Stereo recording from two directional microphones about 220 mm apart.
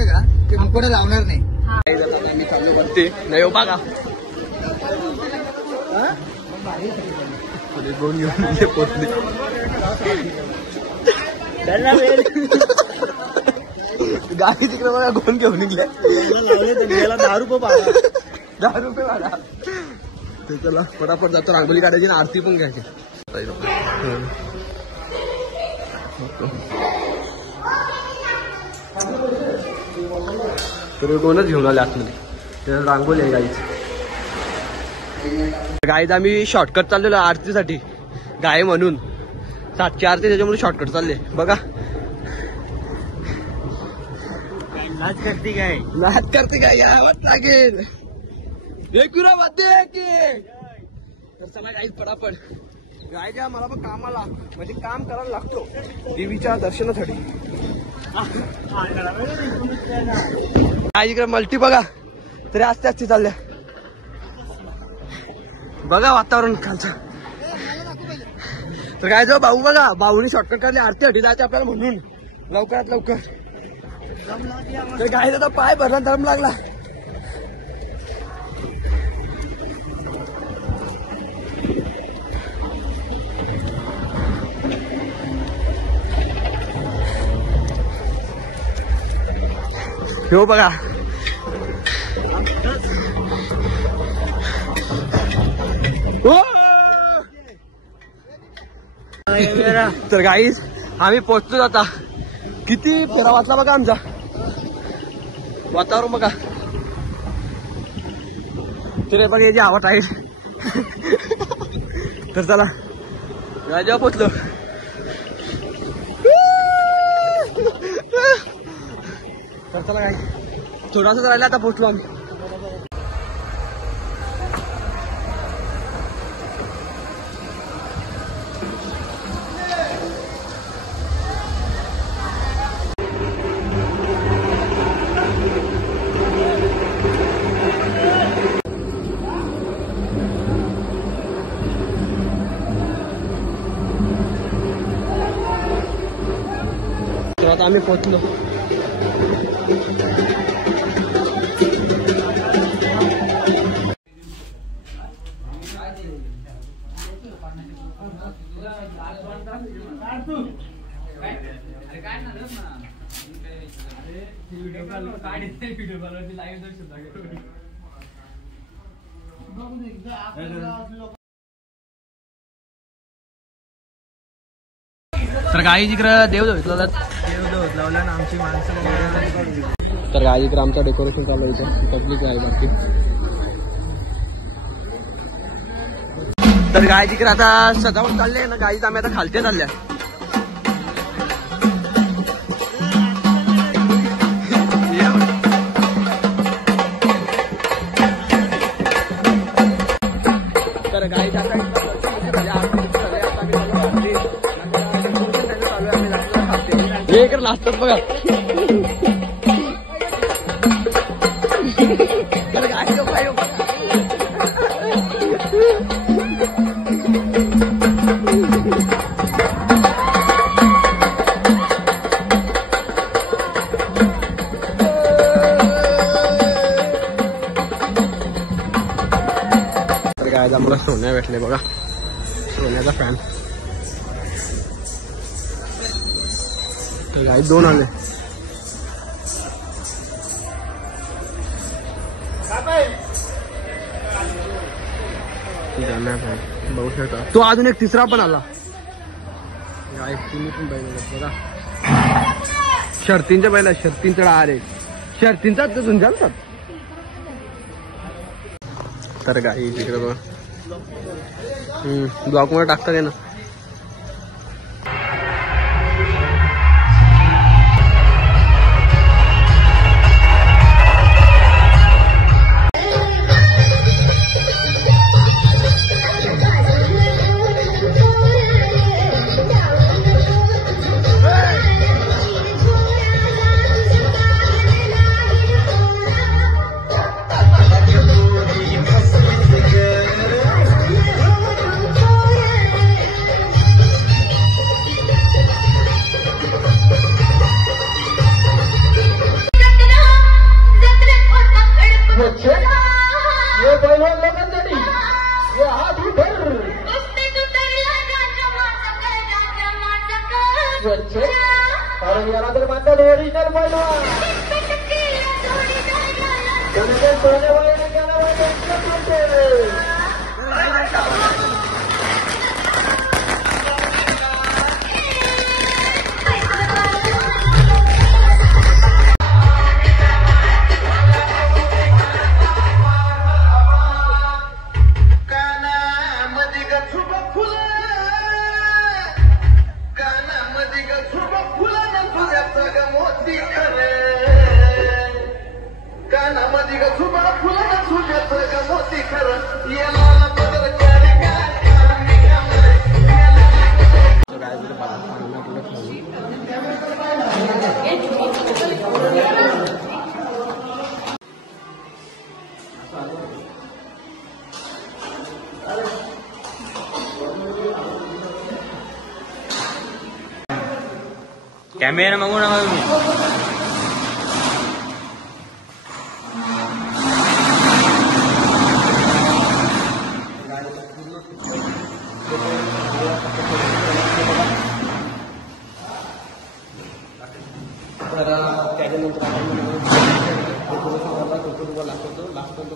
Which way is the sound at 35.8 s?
10° right (ahead or behind).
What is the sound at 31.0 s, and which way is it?
Speech, 5° right (ahead or behind).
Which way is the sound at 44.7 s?
20° left (ahead or behind).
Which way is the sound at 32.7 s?
Centre (ahead or behind).